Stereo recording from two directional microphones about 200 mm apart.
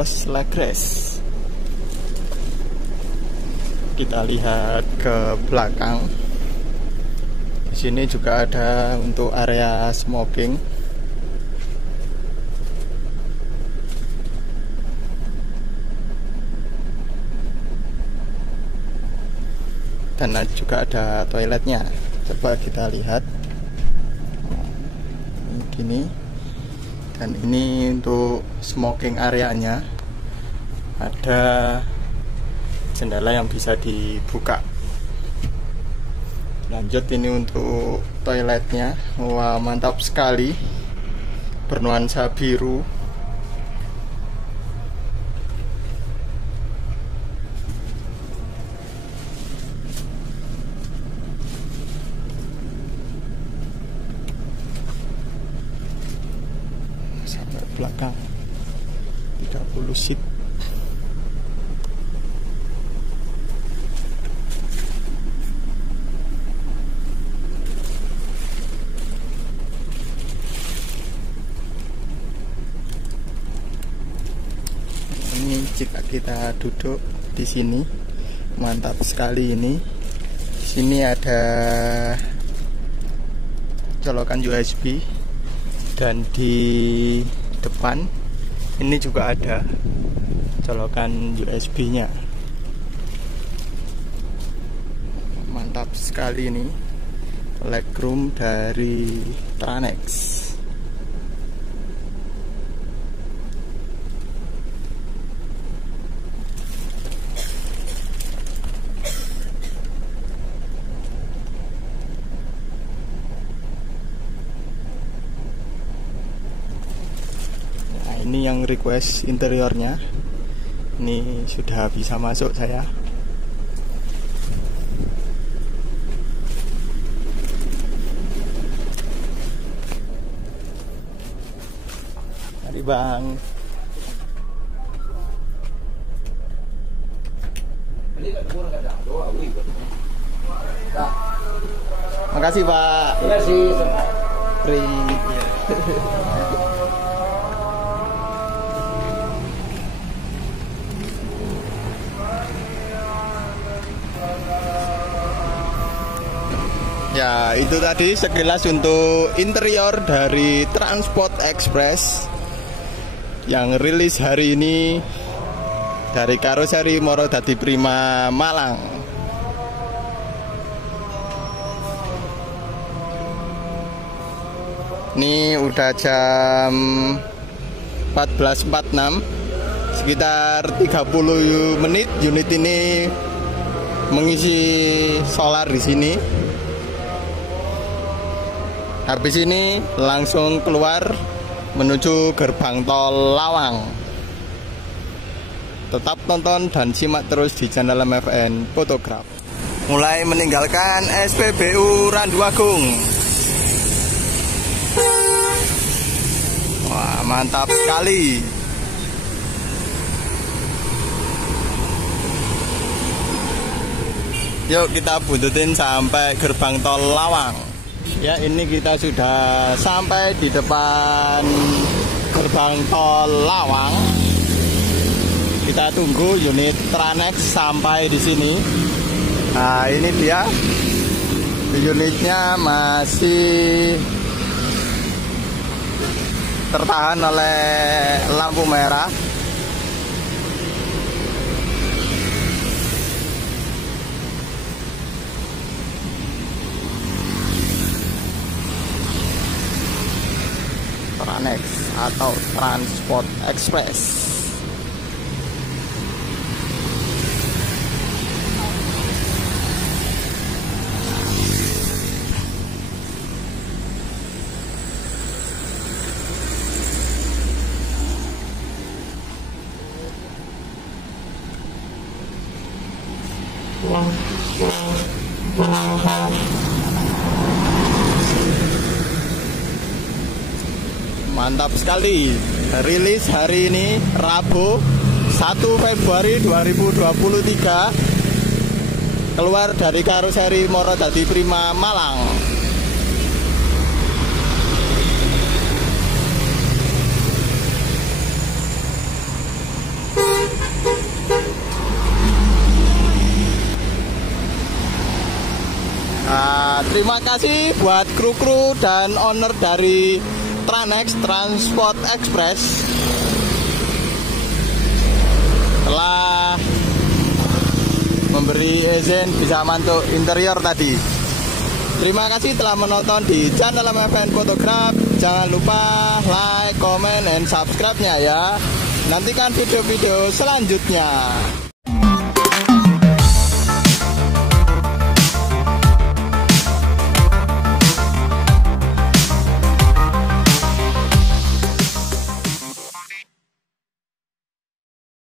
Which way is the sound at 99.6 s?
30° left (ahead or behind).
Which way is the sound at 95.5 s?
20° left (ahead or behind).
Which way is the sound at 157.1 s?
25° left (ahead or behind).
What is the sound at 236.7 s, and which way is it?
Speech, 10° left (ahead or behind).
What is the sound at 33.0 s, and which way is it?
Speech, 25° left (ahead or behind).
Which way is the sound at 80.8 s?
25° left (ahead or behind).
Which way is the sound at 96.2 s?
5° left (ahead or behind).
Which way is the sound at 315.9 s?
30° left (ahead or behind).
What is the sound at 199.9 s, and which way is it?
Speech, 10° left (ahead or behind).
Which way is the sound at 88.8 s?
15° left (ahead or behind).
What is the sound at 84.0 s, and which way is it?
Speech, 15° left (ahead or behind).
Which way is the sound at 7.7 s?
25° left (ahead or behind).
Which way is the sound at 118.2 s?
30° left (ahead or behind).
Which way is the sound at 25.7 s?
30° left (ahead or behind).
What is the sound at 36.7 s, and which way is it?
Speech, 30° left (ahead or behind).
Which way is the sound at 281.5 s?
35° left (ahead or behind).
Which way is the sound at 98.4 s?
30° left (ahead or behind).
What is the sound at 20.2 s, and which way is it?
Speech, 30° left (ahead or behind).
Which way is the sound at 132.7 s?
30° right (ahead or behind).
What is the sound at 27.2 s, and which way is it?
Speech, 25° left (ahead or behind).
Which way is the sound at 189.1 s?
25° left (ahead or behind).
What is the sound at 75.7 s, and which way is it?
Speech, 25° left (ahead or behind).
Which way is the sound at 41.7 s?
20° left (ahead or behind).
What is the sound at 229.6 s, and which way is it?
Speech, 10° left (ahead or behind).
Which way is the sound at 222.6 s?
35° left (ahead or behind).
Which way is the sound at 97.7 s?
20° left (ahead or behind).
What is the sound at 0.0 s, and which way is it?
Speech, 35° left (ahead or behind).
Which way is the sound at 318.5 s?
30° left (ahead or behind).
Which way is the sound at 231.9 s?
20° left (ahead or behind).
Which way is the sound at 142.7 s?
40° right (ahead or behind).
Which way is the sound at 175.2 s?
30° left (ahead or behind).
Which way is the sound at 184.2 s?
35° left (ahead or behind).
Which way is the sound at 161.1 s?
40° left (ahead or behind).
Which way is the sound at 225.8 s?
35° left (ahead or behind).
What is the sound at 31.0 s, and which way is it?
Speech, 25° left (ahead or behind).